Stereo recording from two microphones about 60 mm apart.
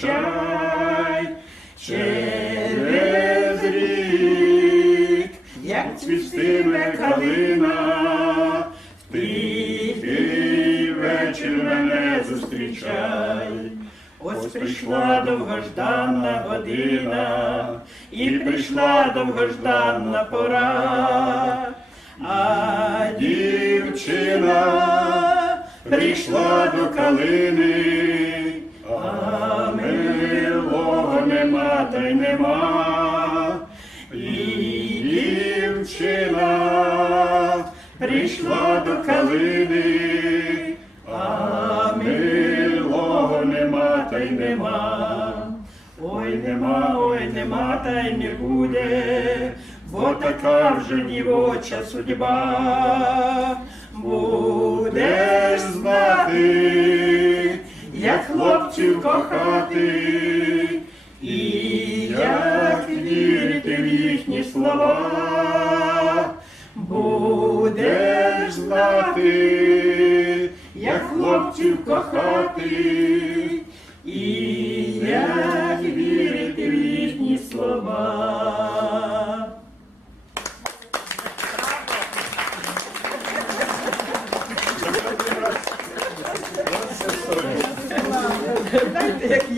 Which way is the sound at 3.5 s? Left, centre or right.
Centre.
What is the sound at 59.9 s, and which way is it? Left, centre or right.
Music, centre.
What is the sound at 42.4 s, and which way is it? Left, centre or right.
Music, centre.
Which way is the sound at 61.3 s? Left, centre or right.
Centre.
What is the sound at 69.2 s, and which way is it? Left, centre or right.
Chant, right.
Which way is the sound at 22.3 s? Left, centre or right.
Centre.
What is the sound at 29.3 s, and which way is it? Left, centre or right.
Music, centre.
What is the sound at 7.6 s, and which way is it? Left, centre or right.
Music, centre.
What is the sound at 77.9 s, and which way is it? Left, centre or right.
Music, centre.